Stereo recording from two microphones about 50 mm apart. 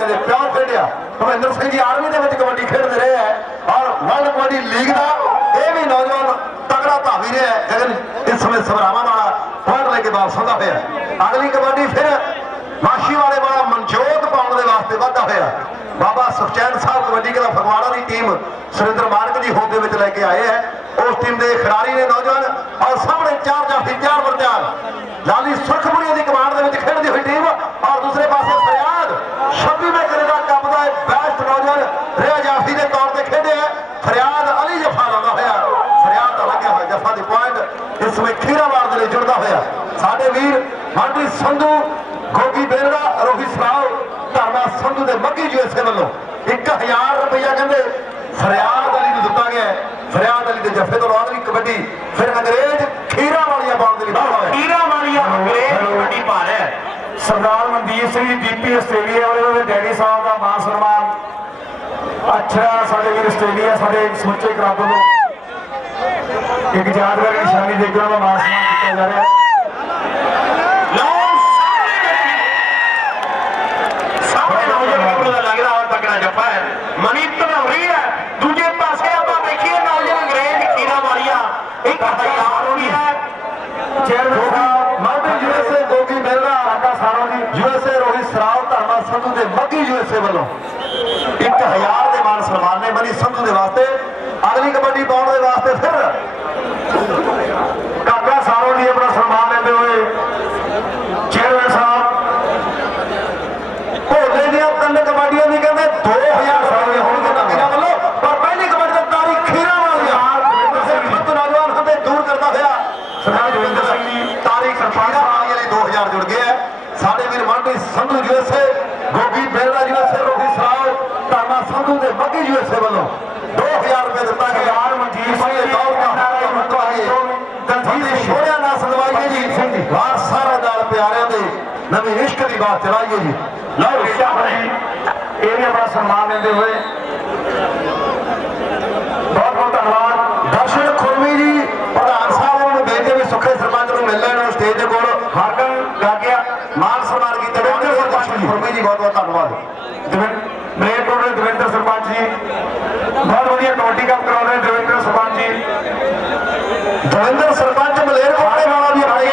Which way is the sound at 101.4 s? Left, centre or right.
Centre.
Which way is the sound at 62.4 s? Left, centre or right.
Centre.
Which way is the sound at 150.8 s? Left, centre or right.
Centre.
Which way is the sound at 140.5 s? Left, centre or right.
Centre.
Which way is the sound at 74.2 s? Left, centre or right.
Centre.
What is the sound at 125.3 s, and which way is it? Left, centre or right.
A man's voice, centre.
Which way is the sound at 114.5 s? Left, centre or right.
Centre.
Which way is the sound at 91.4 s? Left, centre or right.
Centre.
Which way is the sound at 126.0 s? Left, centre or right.
Centre.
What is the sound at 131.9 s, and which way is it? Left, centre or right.
A man's voice, centre.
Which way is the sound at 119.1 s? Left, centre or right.
Centre.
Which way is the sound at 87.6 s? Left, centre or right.
Centre.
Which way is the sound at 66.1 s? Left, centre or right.
Centre.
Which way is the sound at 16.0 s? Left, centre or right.
Centre.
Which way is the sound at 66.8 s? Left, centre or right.
Centre.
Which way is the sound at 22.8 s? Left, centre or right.
Centre.